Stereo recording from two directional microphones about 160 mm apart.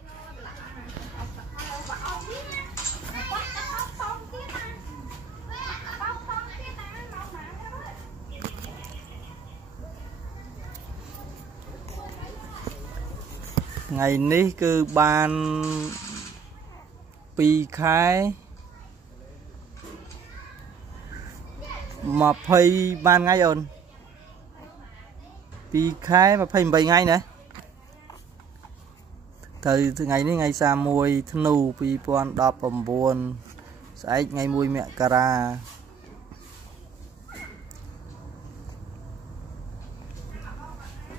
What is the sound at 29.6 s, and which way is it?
Speech, 20° right (ahead or behind).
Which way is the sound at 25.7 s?
20° right (ahead or behind).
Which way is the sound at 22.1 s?
15° right (ahead or behind).